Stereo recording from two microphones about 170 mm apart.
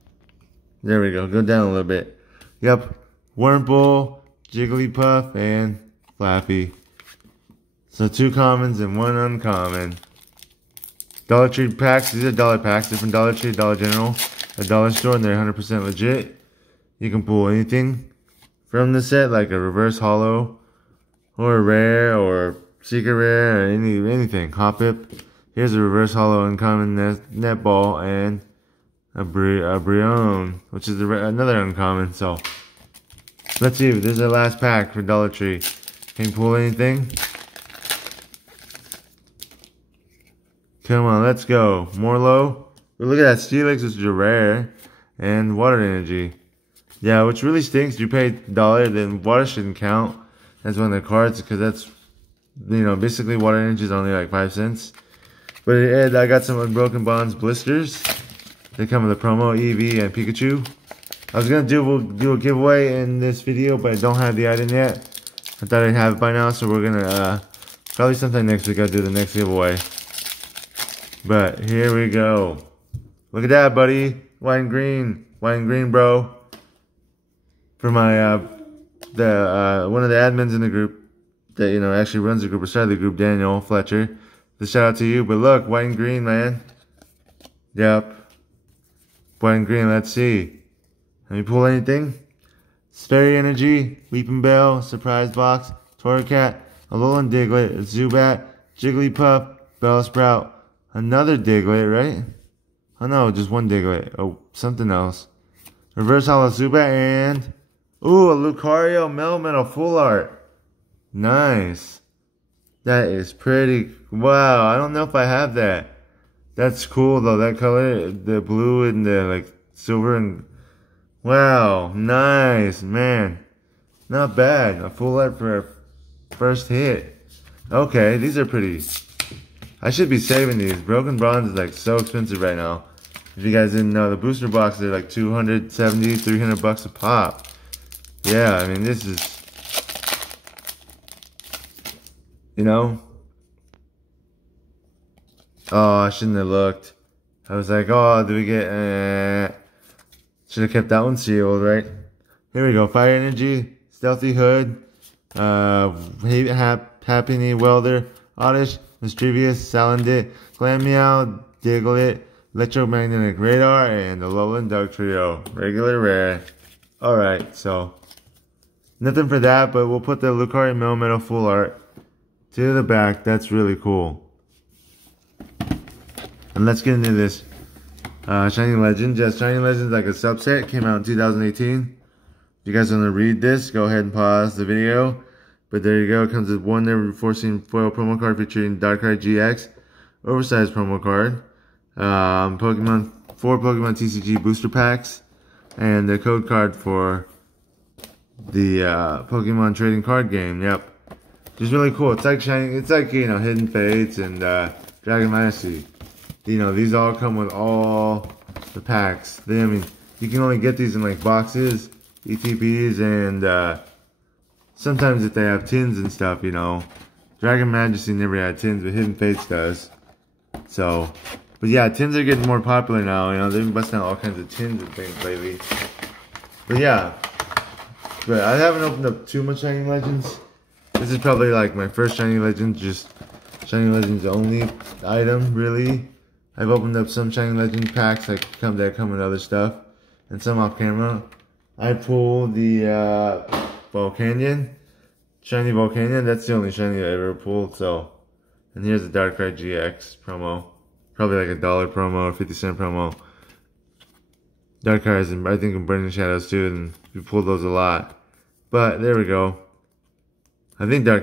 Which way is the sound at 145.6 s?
Centre (ahead or behind).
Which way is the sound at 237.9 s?
30° right (ahead or behind).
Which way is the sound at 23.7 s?
20° right (ahead or behind).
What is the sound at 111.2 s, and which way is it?
Speech, 30° right (ahead or behind).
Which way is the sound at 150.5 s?
Centre (ahead or behind).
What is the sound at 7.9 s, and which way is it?
Speech, 30° right (ahead or behind).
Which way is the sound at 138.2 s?
Centre (ahead or behind).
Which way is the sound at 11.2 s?
Centre (ahead or behind).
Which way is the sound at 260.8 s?
5° right (ahead or behind).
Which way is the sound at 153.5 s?
20° right (ahead or behind).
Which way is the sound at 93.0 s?
30° right (ahead or behind).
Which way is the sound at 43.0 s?
Centre (ahead or behind).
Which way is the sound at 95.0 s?
35° right (ahead or behind).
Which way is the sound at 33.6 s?
10° left (ahead or behind).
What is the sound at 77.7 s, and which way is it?
Speech, 15° left (ahead or behind).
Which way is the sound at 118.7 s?
5° right (ahead or behind).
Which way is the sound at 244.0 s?
5° right (ahead or behind).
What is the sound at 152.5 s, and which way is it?
Speech, 30° right (ahead or behind).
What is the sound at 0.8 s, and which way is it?
Speech, 5° right (ahead or behind).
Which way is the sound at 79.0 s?
5° left (ahead or behind).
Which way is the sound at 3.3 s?
30° right (ahead or behind).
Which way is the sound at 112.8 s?
15° right (ahead or behind).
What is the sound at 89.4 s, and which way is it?
A man's voice, centre (ahead or behind).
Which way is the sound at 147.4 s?
10° right (ahead or behind).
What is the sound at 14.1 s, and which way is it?
Crumpling, 10° left (ahead or behind).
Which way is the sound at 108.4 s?
5° right (ahead or behind).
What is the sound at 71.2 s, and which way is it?
Speech, 5° right (ahead or behind).